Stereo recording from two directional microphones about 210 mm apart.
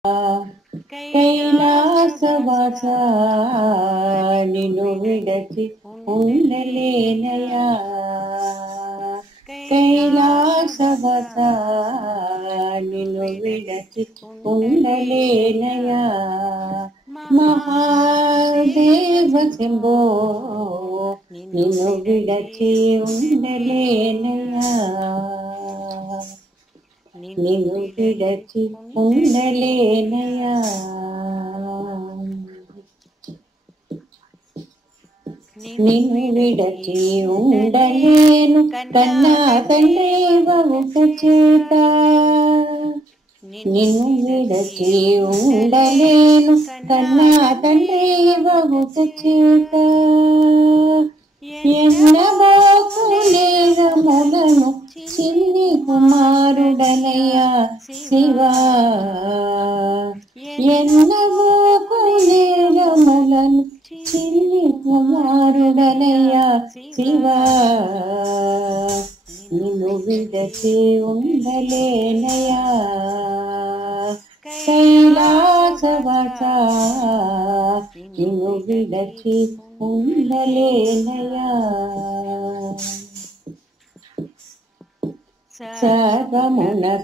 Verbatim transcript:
కైలాసవాస నిన్ను విడచి ఉండలేనయా కైలాసవాస నిన్ను విడచి ఉండలేనయా మహాదేవ శంభో నిన్ను విడచి ఉండలేనయా నిన్ను విడచి ఉండలేనయా నిన్ను విడచి ఉండలేను కన్నా తండ్రి ఒక చేత నిన్ను విడచి ఉండలేను కన్నా తండ్రి ఒక చేత ఎన్నబోకు నేరములను చిన్ని కుమారుడనయ్యా శివా ఎన్నబోకు నేరములను చిన్ని కుమారుడనయ్యా శివా నిన్ను విడచి ఉండలేనయా కైలాసవాస నిన్ను విడచి ఉండలేనయా సర్వమున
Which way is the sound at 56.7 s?
25° right (ahead or behind).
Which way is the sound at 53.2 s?
40° right (ahead or behind).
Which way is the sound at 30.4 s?
25° right (ahead or behind).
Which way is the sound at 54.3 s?
20° right (ahead or behind).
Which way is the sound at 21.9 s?
Centre (ahead or behind).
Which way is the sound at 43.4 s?
5° left (ahead or behind).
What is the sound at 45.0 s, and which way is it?
Mantra, 20° right (ahead or behind).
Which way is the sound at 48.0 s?
15° right (ahead or behind).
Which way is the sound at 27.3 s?
20° right (ahead or behind).